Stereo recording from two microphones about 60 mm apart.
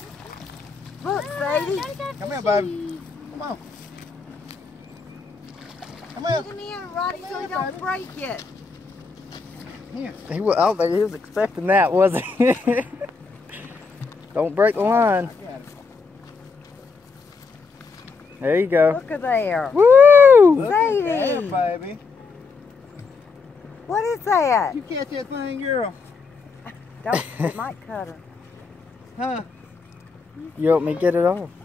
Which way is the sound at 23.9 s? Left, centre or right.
Left.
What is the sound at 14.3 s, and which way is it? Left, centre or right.
Speech, right.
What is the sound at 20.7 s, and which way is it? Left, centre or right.
Speech, left.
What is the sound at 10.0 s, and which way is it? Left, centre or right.
Speech, right.